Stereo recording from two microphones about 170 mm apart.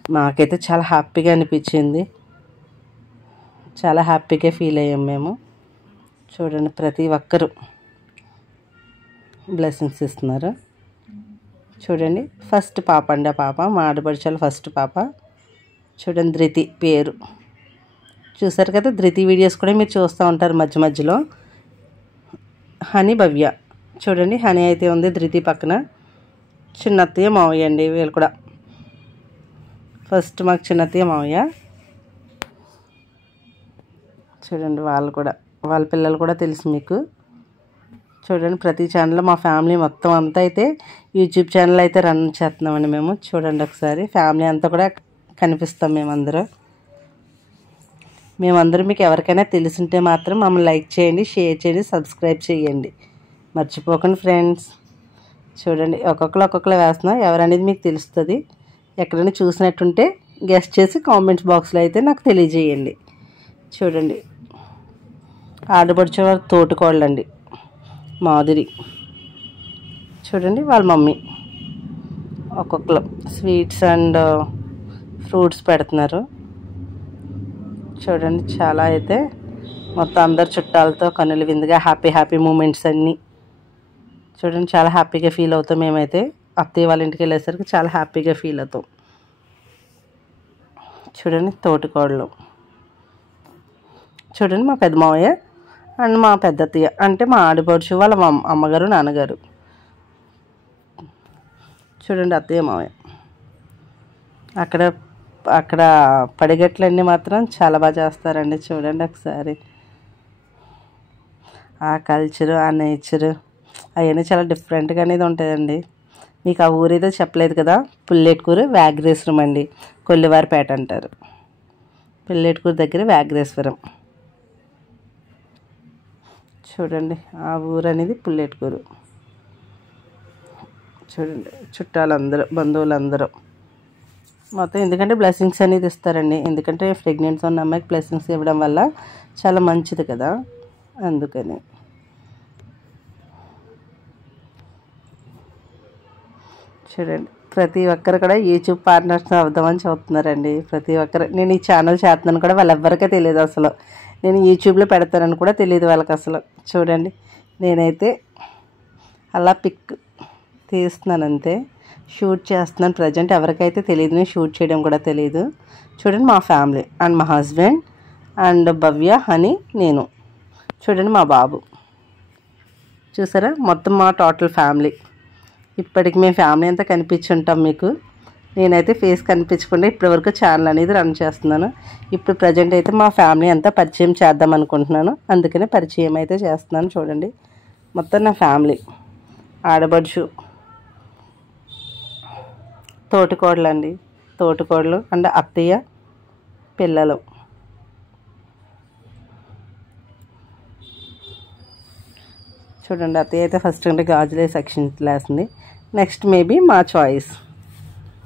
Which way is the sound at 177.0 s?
30° right (ahead or behind).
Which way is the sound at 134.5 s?
15° right (ahead or behind).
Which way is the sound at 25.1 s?
50° right (ahead or behind).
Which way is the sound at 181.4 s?
10° right (ahead or behind).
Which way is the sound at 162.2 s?
25° right (ahead or behind).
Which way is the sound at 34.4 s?
20° right (ahead or behind).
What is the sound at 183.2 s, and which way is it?
A man's voice, 5° left (ahead or behind).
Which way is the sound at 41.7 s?
20° right (ahead or behind).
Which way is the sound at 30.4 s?
15° right (ahead or behind).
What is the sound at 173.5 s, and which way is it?
Speech, 10° right (ahead or behind).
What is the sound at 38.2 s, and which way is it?
A woman's voice, 20° right (ahead or behind).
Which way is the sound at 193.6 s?
10° right (ahead or behind).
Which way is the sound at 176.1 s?
10° right (ahead or behind).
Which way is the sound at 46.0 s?
10° right (ahead or behind).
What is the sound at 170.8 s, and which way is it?
Speech, 25° right (ahead or behind).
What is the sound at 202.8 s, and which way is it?
A woman's voice, 15° left (ahead or behind).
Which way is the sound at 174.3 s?
25° right (ahead or behind).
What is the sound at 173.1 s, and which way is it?
Speech, 25° right (ahead or behind).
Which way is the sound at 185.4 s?
5° left (ahead or behind).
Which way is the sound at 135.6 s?
25° right (ahead or behind).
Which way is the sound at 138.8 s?
25° right (ahead or behind).